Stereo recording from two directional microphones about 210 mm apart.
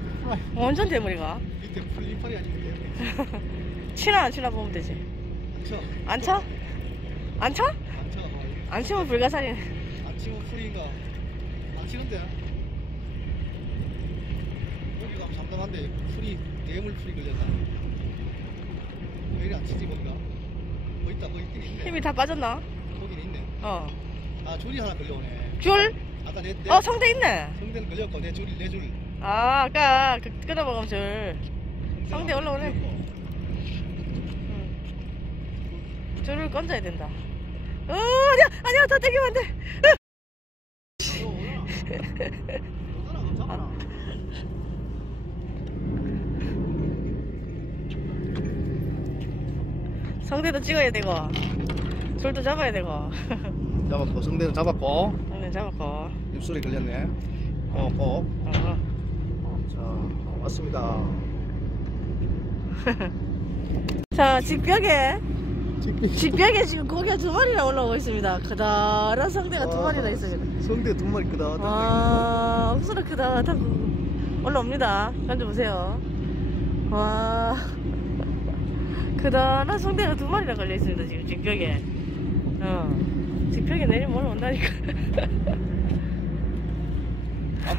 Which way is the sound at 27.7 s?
60° right (ahead or behind).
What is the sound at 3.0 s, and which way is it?
Speech, 10° right (ahead or behind).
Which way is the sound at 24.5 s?
65° right (ahead or behind).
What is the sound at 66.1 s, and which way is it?
Speech, 10° right (ahead or behind).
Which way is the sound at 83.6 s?
10° right (ahead or behind).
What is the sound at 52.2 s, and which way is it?
Speech, 10° right (ahead or behind).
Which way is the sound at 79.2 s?
15° right (ahead or behind).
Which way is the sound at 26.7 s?
5° right (ahead or behind).